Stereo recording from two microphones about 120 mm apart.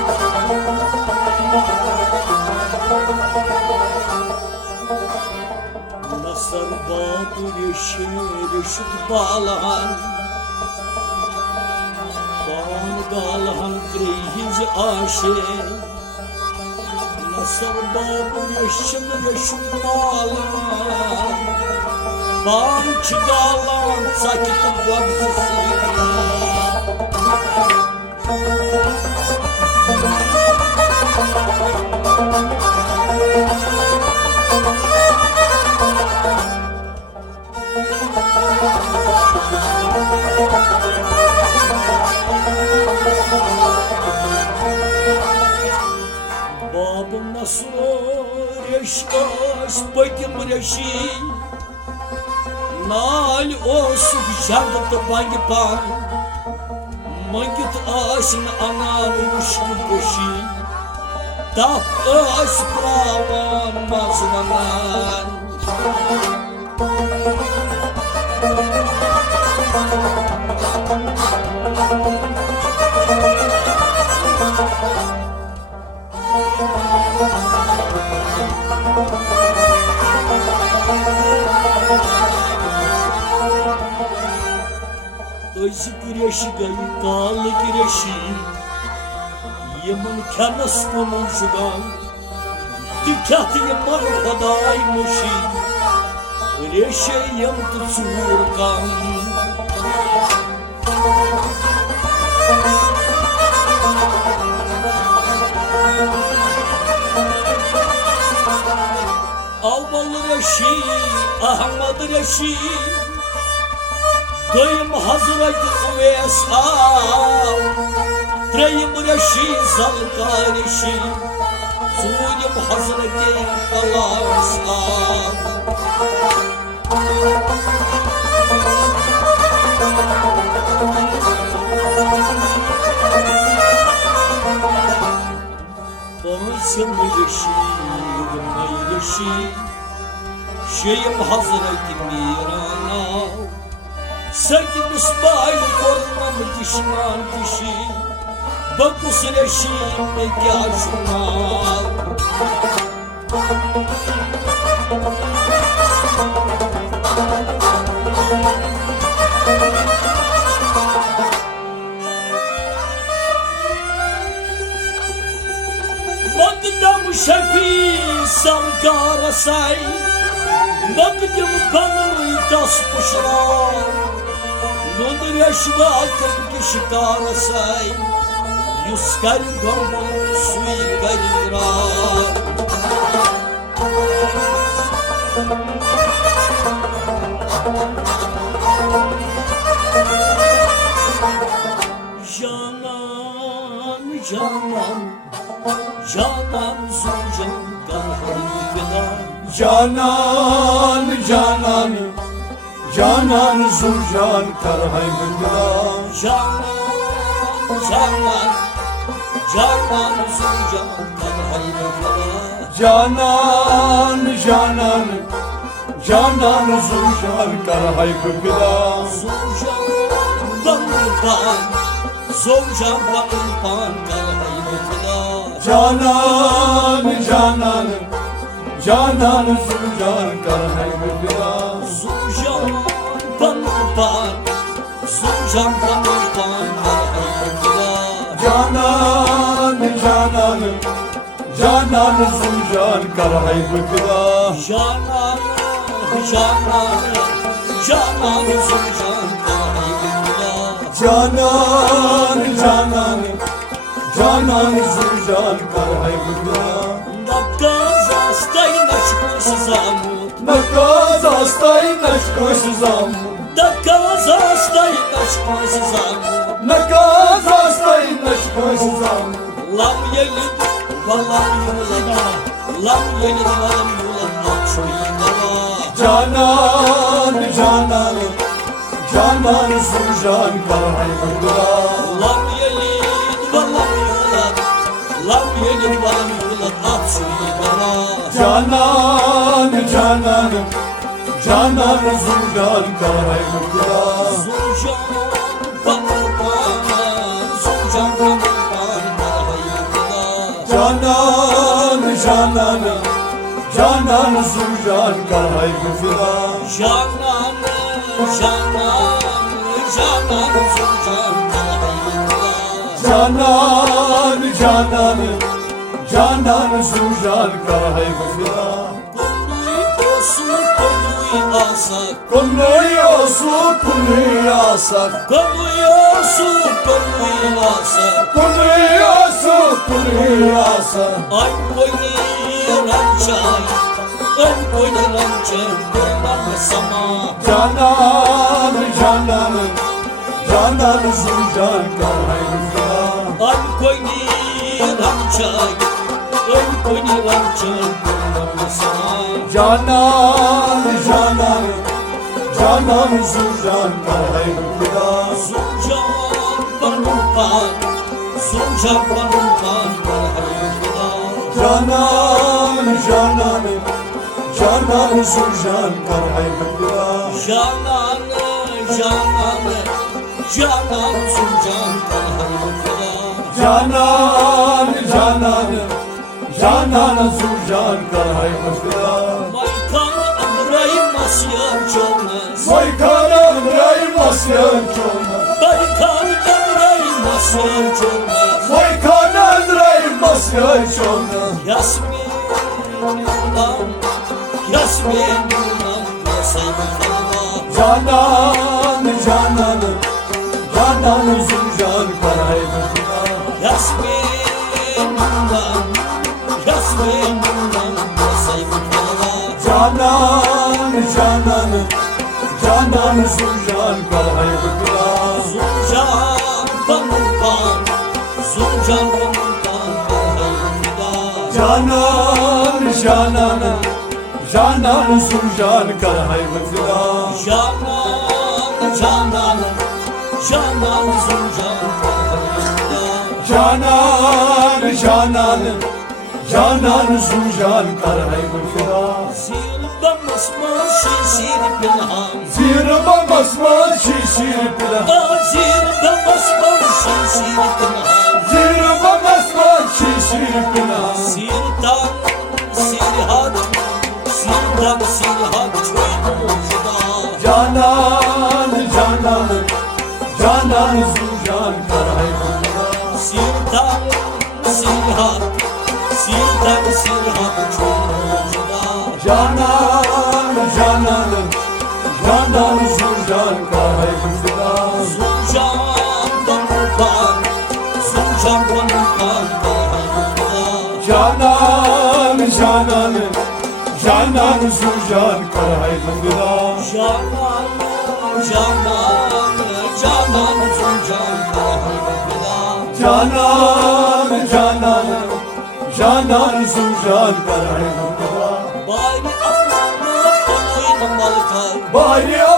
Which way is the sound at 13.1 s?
55° left (ahead or behind).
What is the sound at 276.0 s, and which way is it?
Music, 15° left (ahead or behind).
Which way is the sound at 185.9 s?
50° left (ahead or behind).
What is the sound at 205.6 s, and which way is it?
Music, 20° left (ahead or behind).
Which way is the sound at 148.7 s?
60° left (ahead or behind).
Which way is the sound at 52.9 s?
60° left (ahead or behind).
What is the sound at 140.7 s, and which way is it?
Music, 60° left (ahead or behind).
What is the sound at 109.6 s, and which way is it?
Music, 60° left (ahead or behind).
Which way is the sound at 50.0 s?
60° left (ahead or behind).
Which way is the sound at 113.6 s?
50° left (ahead or behind).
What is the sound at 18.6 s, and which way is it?
Speech, 60° left (ahead or behind).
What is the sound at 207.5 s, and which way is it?
Music, 60° left (ahead or behind).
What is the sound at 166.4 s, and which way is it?
Music, 65° left (ahead or behind).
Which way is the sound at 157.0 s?
45° left (ahead or behind).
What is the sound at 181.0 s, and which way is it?
Music, 55° left (ahead or behind).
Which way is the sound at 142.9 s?
65° left (ahead or behind).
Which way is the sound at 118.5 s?
60° left (ahead or behind).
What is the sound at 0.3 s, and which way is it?
Music, 45° left (ahead or behind).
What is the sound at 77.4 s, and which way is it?
Music, 45° left (ahead or behind).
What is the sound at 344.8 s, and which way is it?
Music, 60° left (ahead or behind).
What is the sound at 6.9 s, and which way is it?
Music, 55° left (ahead or behind).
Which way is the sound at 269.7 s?
65° left (ahead or behind).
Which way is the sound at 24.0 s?
60° left (ahead or behind).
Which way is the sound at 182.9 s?
50° left (ahead or behind).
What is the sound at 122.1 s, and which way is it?
Music, 55° left (ahead or behind).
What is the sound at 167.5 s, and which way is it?
Music, 55° left (ahead or behind).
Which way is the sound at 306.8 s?
65° left (ahead or behind).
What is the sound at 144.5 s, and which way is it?
Speech, 65° left (ahead or behind).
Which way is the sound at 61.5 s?
60° left (ahead or behind).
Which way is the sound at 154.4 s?
45° left (ahead or behind).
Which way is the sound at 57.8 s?
60° left (ahead or behind).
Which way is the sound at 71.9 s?
45° left (ahead or behind).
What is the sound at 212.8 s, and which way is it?
Music, 15° left (ahead or behind).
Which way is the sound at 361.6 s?
20° left (ahead or behind).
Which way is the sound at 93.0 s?
60° left (ahead or behind).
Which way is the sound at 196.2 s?
65° left (ahead or behind).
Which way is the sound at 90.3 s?
60° left (ahead or behind).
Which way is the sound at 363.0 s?
20° left (ahead or behind).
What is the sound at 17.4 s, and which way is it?
Music, 55° left (ahead or behind).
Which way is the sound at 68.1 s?
45° left (ahead or behind).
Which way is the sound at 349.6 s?
15° left (ahead or behind).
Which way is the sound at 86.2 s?
60° left (ahead or behind).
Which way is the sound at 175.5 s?
60° left (ahead or behind).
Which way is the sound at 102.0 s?
45° left (ahead or behind).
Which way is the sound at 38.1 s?
45° left (ahead or behind).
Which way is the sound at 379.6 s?
65° left (ahead or behind).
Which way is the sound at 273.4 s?
50° left (ahead or behind).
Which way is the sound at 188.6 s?
50° left (ahead or behind).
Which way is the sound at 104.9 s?
45° left (ahead or behind).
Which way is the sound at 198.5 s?
50° left (ahead or behind).